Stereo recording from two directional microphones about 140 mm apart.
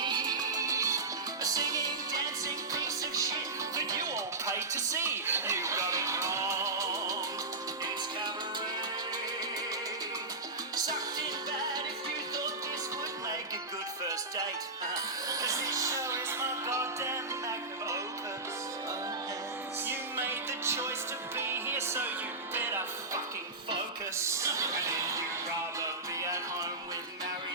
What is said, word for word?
A singing, dancing piece of shit that you all paid to see. You got it wrong. It's cabaret. Sucked in bad if you thought this would make a good first date. Cause this show is my goddamn magnum opus. You made the choice to be here, so you better fucking focus. And if you'd rather be at home with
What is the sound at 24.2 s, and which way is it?
Music, 20° right (ahead or behind).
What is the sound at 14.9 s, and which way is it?
Music, 25° right (ahead or behind).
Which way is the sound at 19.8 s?
15° right (ahead or behind).